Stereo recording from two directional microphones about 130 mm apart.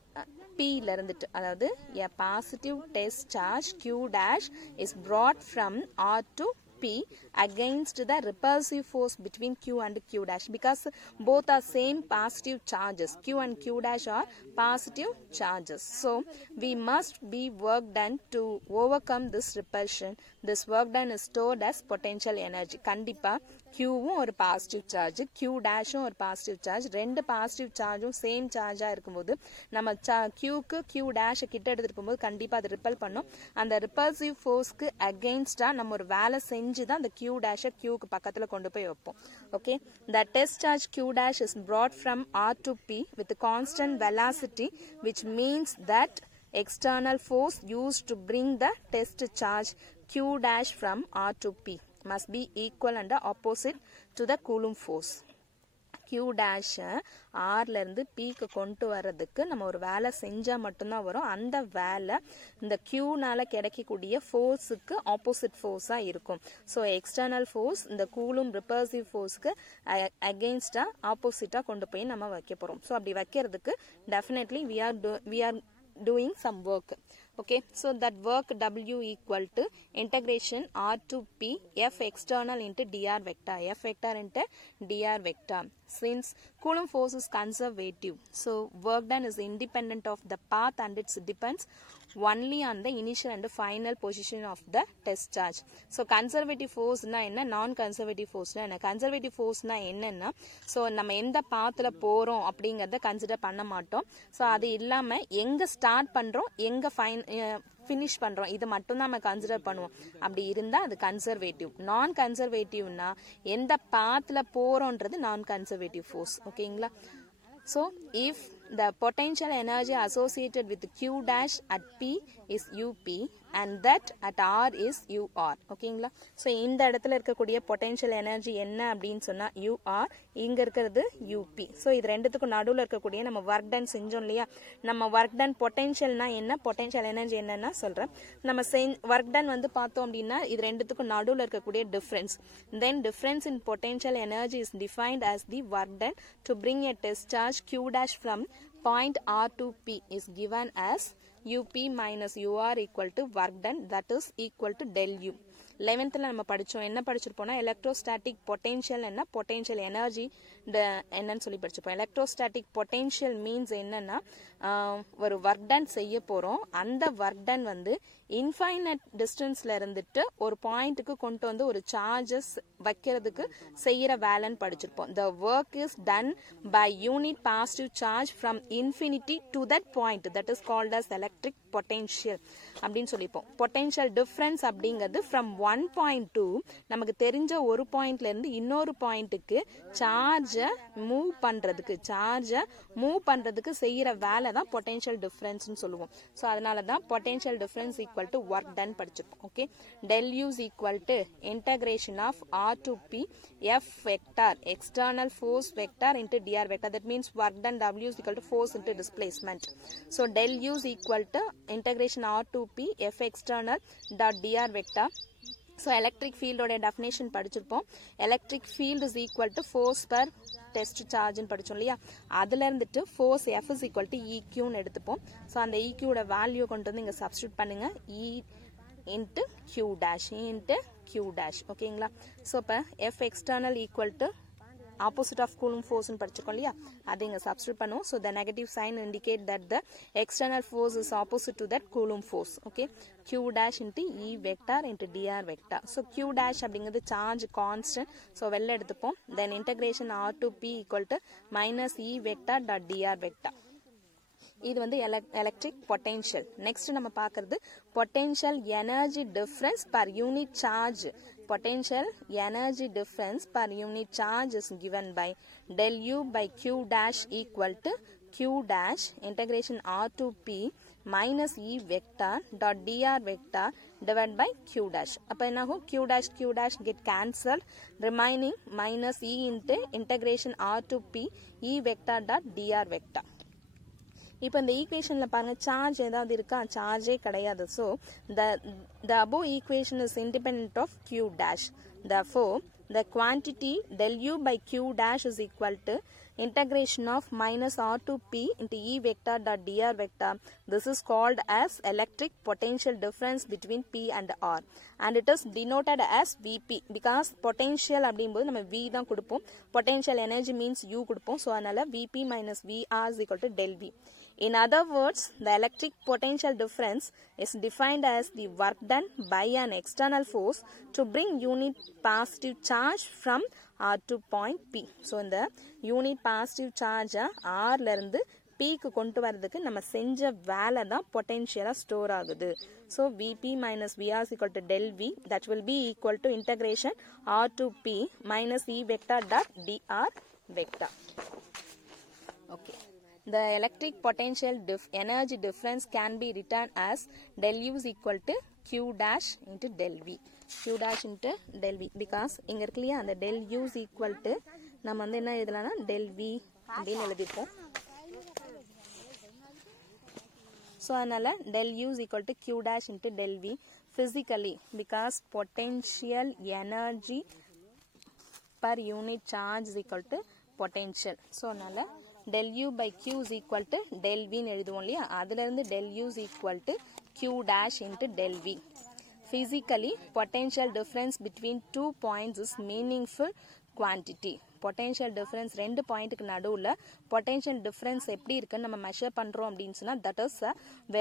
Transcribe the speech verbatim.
P ல அதாவது a positive test charge Q dash is brought from R to P against the repulsive force between Q and Q dash, because both are same positive charges. Q and Q dash are positive charges. So we must be work done to overcome this repulsion. This work done is stored as potential energy. கண்டிப்பா Q ஒரு positive charge, Q dash ஒரு positive charge, ரெண்டு positive charge same charge இருக்கும்போது நம்ம Q க்கு Q dash கிட்ட எடுத்துட்டு போகும்போது கண்டிப்பா அது repel பண்ணும். அந்த repulsive force க்கு against நம்ம ஒரு வேலை செஞ்சு தான் அந்த Q dash Q க்கு பக்கத்துல கொண்டு போய் வைப்போம். Okay, the test charge Q dash is brought from R to P with constant velocity, which means that external force used to bring the test charge Q dash from R to P must be equal and opposite to the Coulomb force. Q dash R ல இருந்து P க்கு கொண்டு வரதுக்கு நம்ம ஒரு வேலை செஞ்சா மட்டும்தான் வரும். அந்த வேலை இந்த Q நால கிடைக்கக்கூடிய ஃபோர்ஸுக்கு ஆப்போசிட் ஃபோர்ஸா இருக்கும். ஸோ எக்ஸ்டர்னல் ஃபோர்ஸ் இந்த கூலும் ரிப்பல்சிவ் ஃபோர்ஸ்க்கு அகெயின்ஸ்டா ஆப்போசிட்டா கொண்டு போய் நம்ம வைக்க போறோம். ஸோ அப்படி வைக்கிறதுக்கு definitely we are do, we are doing some work. Okay, so that work W equal to integration R to P F external into dr vector, F vector into dr vector. Since Coulomb force is conservative, so work done is independent of the path and it depends only on the initial and the final position of the test charge. So conservative force na enna, non conservative force na enna. Conservative force na enna, so நம்ம எந்த பாத்ல போறோம் அப்படிங்கறத consider பண்ண மாட்டோம். So அது இல்லாம எங்க start பண்றோம் எங்க ஃபைன் finish பண்றோம் இது மட்டும் தான் நம்ம கன்சிடர் பண்ணுவோம். அப்படி இருந்தா அது கன்சர்வேட்டிவ். நான் கன்சர்வேட்டிவ்னா எந்த பாத்ல போறோம்ன்றது நான் கன்சர்வேட்டிவ் ஃபோர்ஸ். ஓகேங்களா? So if the potential energy associated with Q dash at P is U P and that at R is U R. ஓகேங்களா? So இந்த இடத்துல இருக்கக்கூடிய potential energy என்ன அப்படின்னு சொன்னா U R, இங்க இருக்கிறது U P. So இது ரெண்டுத்துக்கும் நடுவுல இருக்கக்கூடிய நம்ம work done செஞ்சோம் இல்லையா? நம்ம work done potentialனா என்ன, potential energy என்னன்னா சொல்றேன். நம்ம work done வந்து பார்த்தோம் அப்படின்னா இது ரெண்டுத்துக்கும் நடுவுல இருக்கக்கூடிய difference. Then difference in potential energy is defined as the work done to bring a test charge Q dash from point R to P is given as U P minus U R equal to work done, that is equal to del U. eleventh ல நம்ம படிச்சோம். என்ன படிச்சிருப்போம்னா electrostatic potential என்ன, potential energy என்னன்னு சொல்லி படிச்சிருப்போம். electrostatic potential means என்னன்னா ஒரு work done செய்ய போறோம். அந்த work done வந்து infinite distanceல இருந்துட்டு ஒரு பாயிண்ட்க்கு கொண்டு வந்து ஒரு சார்ஜஸ் வைக்கிறதுக்கு செய்யற வேலைன்னு படிச்சிருப்போம். The work is done by unit positive charge from infinity to that point, that is called as electric potential அப்படின்னு சொல்லிப்போம். potential difference அப்படிங்கிறது from one point to நமக்கு தெரிஞ்ச ஒரு பாயிண்ட்ல இருந்து இன்னொரு பாயிண்ட்க்கு சார்ஜ மூவ் பண்றதுக்கு சார்ஜ மூவ் பண்றதுக்கு செய்யற வேலை தான் potential difference னு சொல்லுவோம். சோ அதனால தான் potential difference equal to work done படிச்சிருப்போம். Okay, del U is equal to integration of R to P F vector external force vector into dr vector. That means work done W is equal to force into displacement. So del u is equal to integration r to p f external dot dr vector. So electric field oda definition படிச்சிருப்போம். Electric field is equal to force per test charge ன்னு படிச்சோம் இல்லையா? அதுல இருந்துட்டு force F is equal to E Q ன்னு எடுத்துப்போம். So அந்த E Q ஓட வேல்யூ கொண்டு வந்து இங்க சப்ஸ்டிட்யூட் பண்ணுங்க. E into Q dash E into Q dash ஓகேங்களா? So இப்ப F external equal to opposite of Coulomb force ன்னு படிச்சிருக்கோம் இல்லையா? அது இங்க சப்ஸ்டிட்யூட் பண்ணுவோம். So the negative sign indicate that the external force is opposite to that Coulomb force. Okay, Q dash into E vector into dr vector. So Q dash அப்படிங்கிறது charge constant. So வெளில எடுத்துப்போம். Then integration r to p equal to minus E vector dot dr vector. இது வந்து electric potential. Next நம்ம பார்க்கிறது potential energy difference per unit charge. Potential energy difference per unit charge is given by del u by q dash equal to q dash integration r to p minus E vector dot dr vector divided by q dash. அப்ப என்ன ஆகும்? q dash q dash get cancelled, remaining minus E into integration r to p E vector dot dr vector. இப்போ இந்த ஈக்குவேஷன்ல பாருங்க charge ஏதாவது இருக்கா? சார்ஜே கிடையாது. So the the above equation is independent of q dash. Therefore the quantity del u by q dash is equal to integration of minus r to p into E vector dot dr vector. This is called as electric potential difference between p and r, and it is denoted as Vp because potential அப்படிங்கும்போது நம்ம V தான் கொடுப்போம். Potential energy means U கொடுப்போம். So அதனால Vp minus Vr is equal to del V. In other words, the electric potential difference is defined as the work done by an external force to bring unit positive charge from R to point P. So in the unit positive charge R ல இருந்து P க்கு கொண்டு வரதுக்கு நம்ம செஞ்ச வேலை தான் பொட்டென்ஷியலா store ஆகுது. So Vp minus Vr is equal to del V, that will be equal to integration R to P minus E vector dot dr vector. Okay. The electric potential dif energy difference can be written as del U is equal to Q dash into del V. Q dash into del V because இங்க இருக்குல்லையா அந்த del U is equal to நம்ம வந்து என்ன எழுதலாம்னா del V அப்படின்னு எழுதிப்போம். So அதனால del U is equal to Q dash into del V physically because potential energy per unit charge is equal to potential. So அதனால del U by Q is equal to del V ன்னு எழுதுவோம் இல்லையா? அதுல இருந்து del U is equal to Q dash into del V. Physically, potential difference between two points is meaningful quantity. Potential difference ரெண்டு பாயிண்ட்க்கு நடுவுல potential difference எப்படி இருக்குன்னு நம்ம மெஷர் பண்றோம் அப்படின்னு சொன்னா that is a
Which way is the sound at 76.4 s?
30° left (ahead or behind).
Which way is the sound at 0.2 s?
30° left (ahead or behind).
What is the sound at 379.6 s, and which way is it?
A woman's voice, 25° left (ahead or behind).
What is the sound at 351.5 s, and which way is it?
A woman's voice, 20° left (ahead or behind).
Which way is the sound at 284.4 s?
25° left (ahead or behind).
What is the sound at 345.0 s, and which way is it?
A woman's voice, 25° left (ahead or behind).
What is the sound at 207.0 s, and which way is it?
A woman's voice, 25° left (ahead or behind).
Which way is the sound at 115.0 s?
25° left (ahead or behind).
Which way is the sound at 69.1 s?
20° left (ahead or behind).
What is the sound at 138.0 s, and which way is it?
Speech, 15° left (ahead or behind).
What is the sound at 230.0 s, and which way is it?
Speech, 25° left (ahead or behind).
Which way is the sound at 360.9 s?
25° left (ahead or behind).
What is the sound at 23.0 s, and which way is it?
A woman's voice, 25° left (ahead or behind).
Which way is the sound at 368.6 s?
25° left (ahead or behind).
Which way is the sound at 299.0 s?
25° left (ahead or behind).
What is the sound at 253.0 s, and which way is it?
A woman's voice, 25° left (ahead or behind).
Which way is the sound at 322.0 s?
20° left (ahead or behind).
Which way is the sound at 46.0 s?
25° left (ahead or behind).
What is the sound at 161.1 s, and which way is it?
Speech, 25° left (ahead or behind).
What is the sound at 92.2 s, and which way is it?
A woman's voice, 25° left (ahead or behind).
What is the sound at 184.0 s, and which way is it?
A woman's voice, 25° left (ahead or behind).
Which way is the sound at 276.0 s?
25° left (ahead or behind).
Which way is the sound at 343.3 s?
25° left (ahead or behind).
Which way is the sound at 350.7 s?
35° left (ahead or behind).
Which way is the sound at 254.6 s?
25° left (ahead or behind).